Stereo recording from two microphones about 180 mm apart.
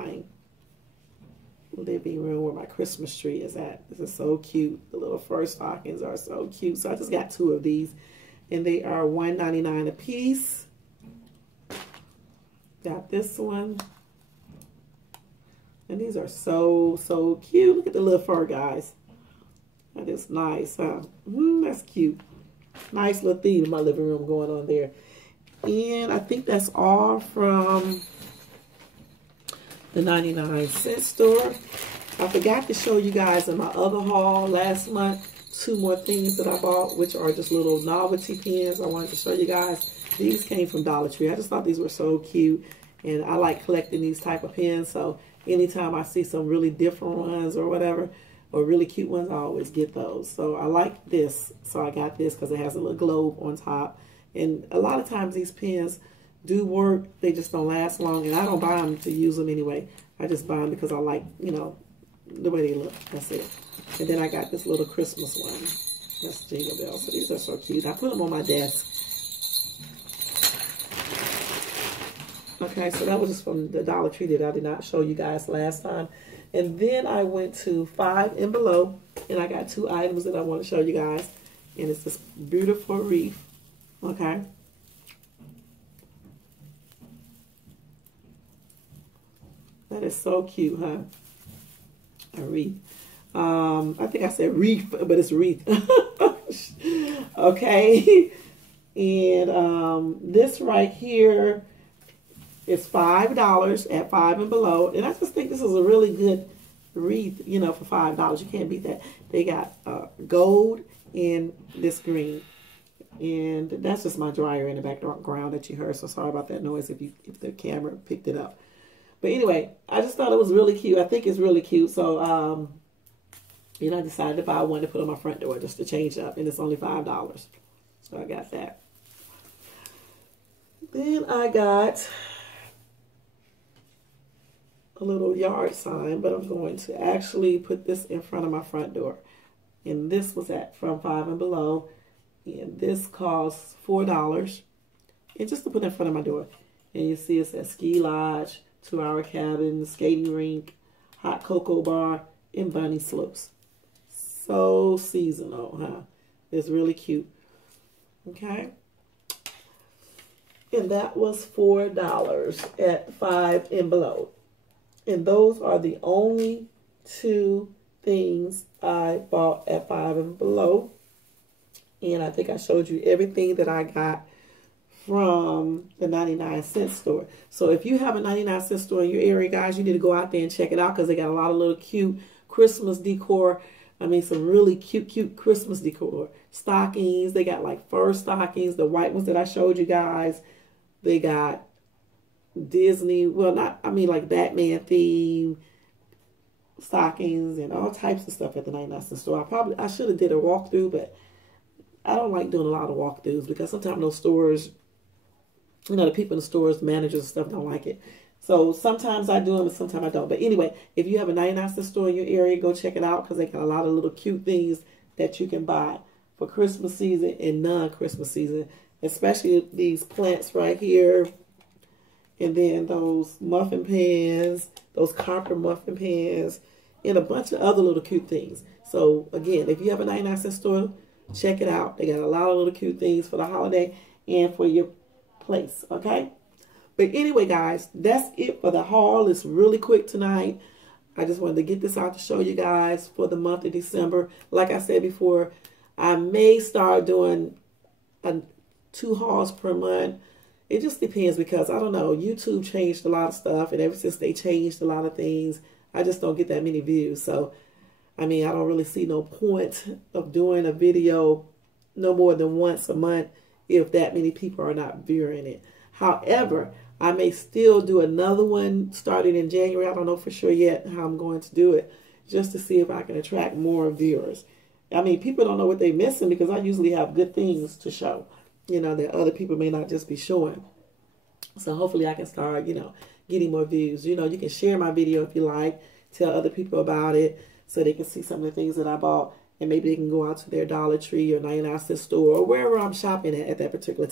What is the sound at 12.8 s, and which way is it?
Speech, 45° right (ahead or behind).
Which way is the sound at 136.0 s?
45° right (ahead or behind).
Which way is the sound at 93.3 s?
45° right (ahead or behind).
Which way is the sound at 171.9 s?
55° right (ahead or behind).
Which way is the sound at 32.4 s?
50° right (ahead or behind).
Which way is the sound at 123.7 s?
45° right (ahead or behind).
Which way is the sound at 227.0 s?
50° right (ahead or behind).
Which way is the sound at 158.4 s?
45° right (ahead or behind).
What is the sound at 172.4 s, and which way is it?
Speech, 60° right (ahead or behind).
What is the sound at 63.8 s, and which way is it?
Speech, 45° right (ahead or behind).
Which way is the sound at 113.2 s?
45° right (ahead or behind).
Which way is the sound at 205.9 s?
50° right (ahead or behind).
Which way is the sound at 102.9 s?
45° right (ahead or behind).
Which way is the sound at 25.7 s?
50° right (ahead or behind).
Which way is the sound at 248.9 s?
50° right (ahead or behind).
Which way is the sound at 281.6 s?
45° right (ahead or behind).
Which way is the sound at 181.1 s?
45° right (ahead or behind).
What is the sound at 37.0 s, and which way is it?
Speech, 45° right (ahead or behind).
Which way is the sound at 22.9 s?
45° right (ahead or behind).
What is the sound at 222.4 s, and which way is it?
Speech, 45° right (ahead or behind).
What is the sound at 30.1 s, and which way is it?
Speech, 50° right (ahead or behind).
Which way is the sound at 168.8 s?
60° right (ahead or behind).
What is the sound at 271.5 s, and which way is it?
Speech, 45° right (ahead or behind).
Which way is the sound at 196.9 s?
45° right (ahead or behind).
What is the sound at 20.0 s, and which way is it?
Speech, 45° right (ahead or behind).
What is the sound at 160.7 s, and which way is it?
Speech, 50° right (ahead or behind).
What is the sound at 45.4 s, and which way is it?
Speech, 40° right (ahead or behind).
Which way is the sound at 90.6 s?
40° right (ahead or behind).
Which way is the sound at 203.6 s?
45° right (ahead or behind).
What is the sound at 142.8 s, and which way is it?
Speech, 40° right (ahead or behind).